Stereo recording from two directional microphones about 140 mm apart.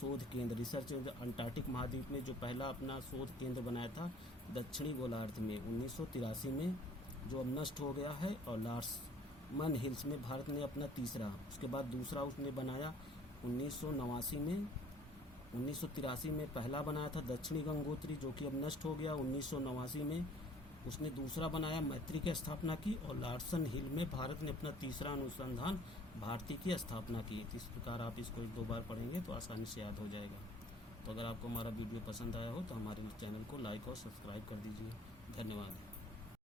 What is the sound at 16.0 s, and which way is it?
Speech, 35° left (ahead or behind).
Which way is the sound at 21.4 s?
35° left (ahead or behind).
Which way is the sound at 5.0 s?
35° left (ahead or behind).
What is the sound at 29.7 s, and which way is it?
Speech, 40° left (ahead or behind).